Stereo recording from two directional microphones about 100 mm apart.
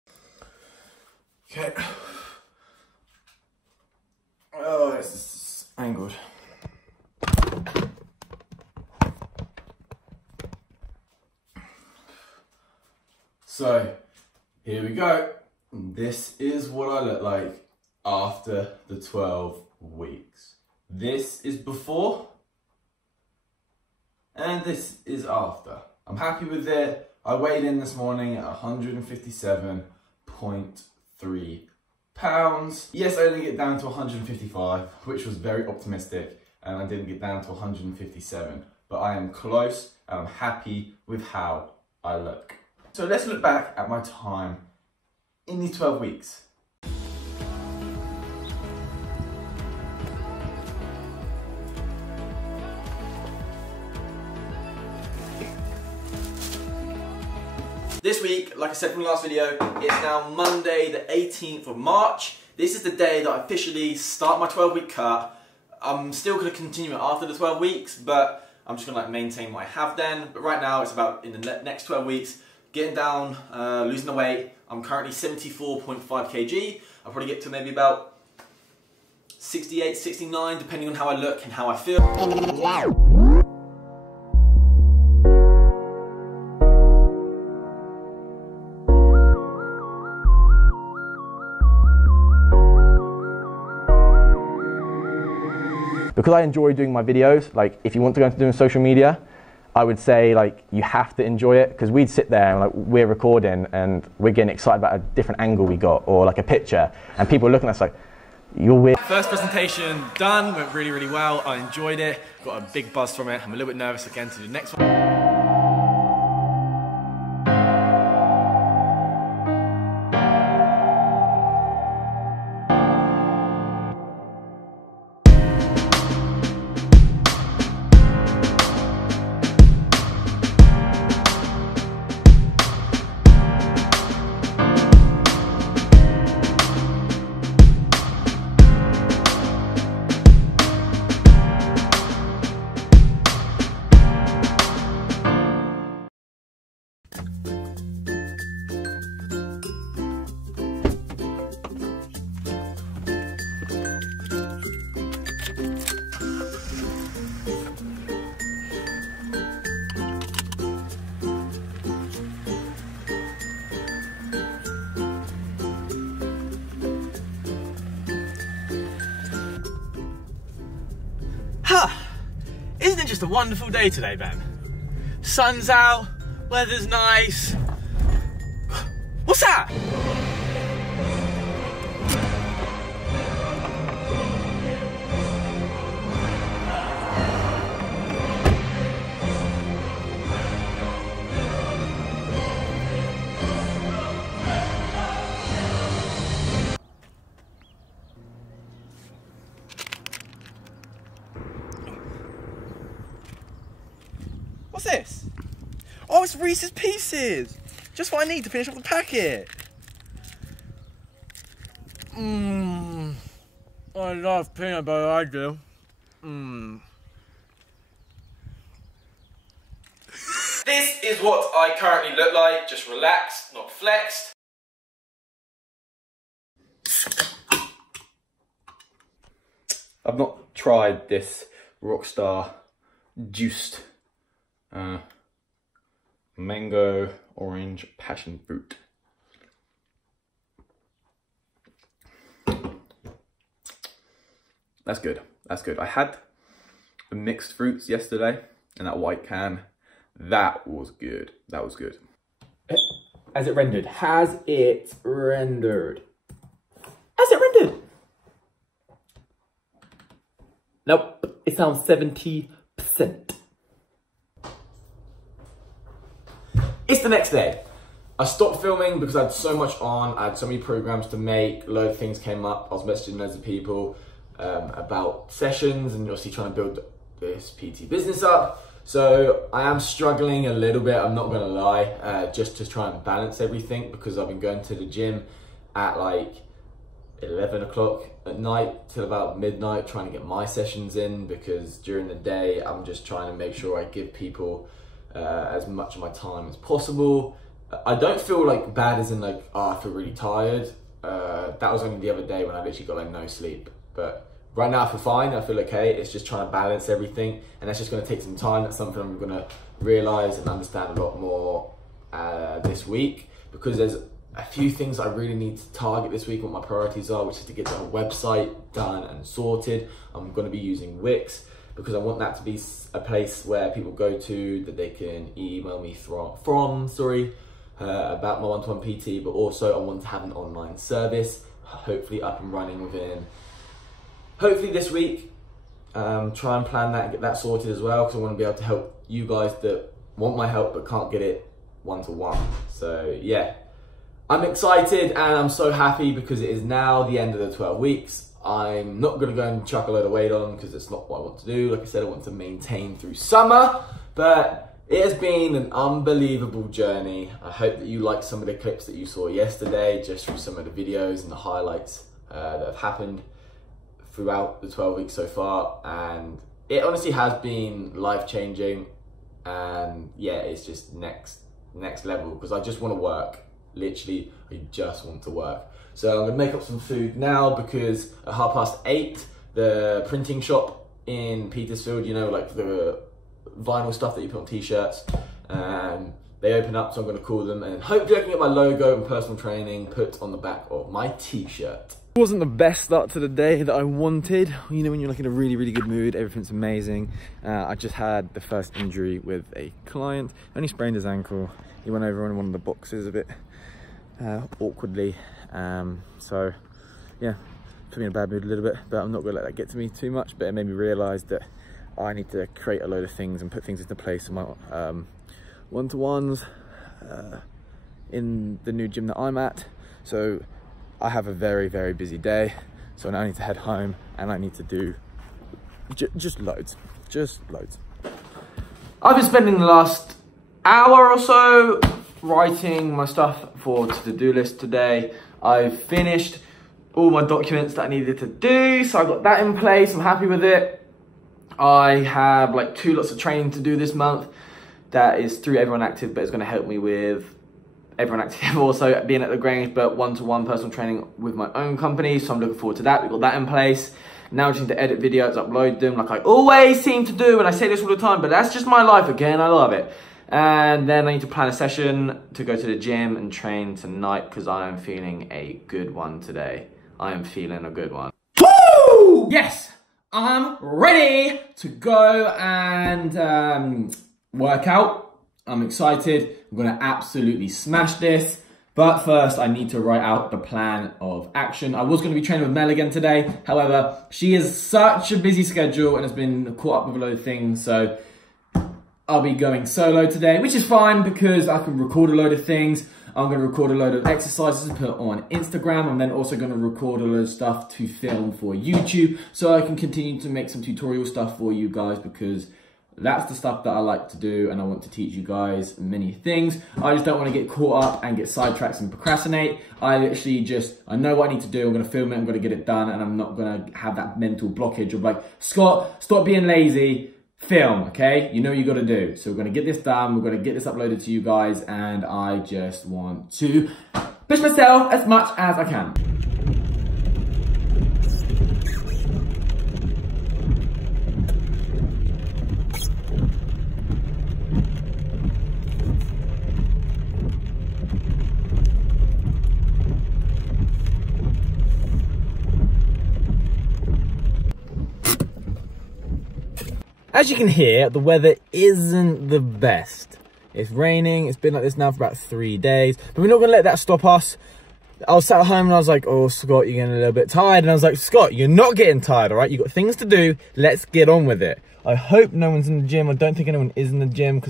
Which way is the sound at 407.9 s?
20° right (ahead or behind).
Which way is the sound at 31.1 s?
Centre (ahead or behind).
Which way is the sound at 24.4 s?
Centre (ahead or behind).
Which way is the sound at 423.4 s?
15° right (ahead or behind).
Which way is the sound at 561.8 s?
10° right (ahead or behind).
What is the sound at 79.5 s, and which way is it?
Speech, centre (ahead or behind).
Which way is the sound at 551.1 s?
25° right (ahead or behind).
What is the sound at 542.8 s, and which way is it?
Rain, 20° left (ahead or behind).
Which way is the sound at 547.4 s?
25° right (ahead or behind).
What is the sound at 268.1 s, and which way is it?
Speech, 5° right (ahead or behind).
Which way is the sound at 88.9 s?
Centre (ahead or behind).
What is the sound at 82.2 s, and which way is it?
Music, centre (ahead or behind).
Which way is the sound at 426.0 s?
25° right (ahead or behind).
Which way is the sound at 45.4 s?
Centre (ahead or behind).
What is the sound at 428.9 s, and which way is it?
Speech, centre (ahead or behind).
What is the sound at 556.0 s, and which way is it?
Speech, 25° right (ahead or behind).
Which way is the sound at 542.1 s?
25° left (ahead or behind).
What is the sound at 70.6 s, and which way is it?
Speech, centre (ahead or behind).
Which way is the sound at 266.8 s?
20° right (ahead or behind).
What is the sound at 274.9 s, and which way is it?
Speech, 15° right (ahead or behind).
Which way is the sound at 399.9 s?
10° right (ahead or behind).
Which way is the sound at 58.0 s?
Centre (ahead or behind).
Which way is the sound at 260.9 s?
15° right (ahead or behind).